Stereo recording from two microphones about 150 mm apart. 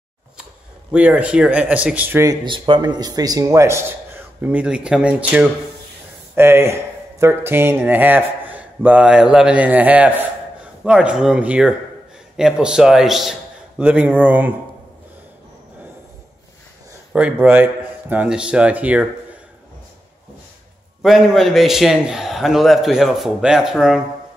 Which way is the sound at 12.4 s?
5° right (ahead or behind).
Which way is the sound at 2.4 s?
35° right (ahead or behind).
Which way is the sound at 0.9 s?
10° right (ahead or behind).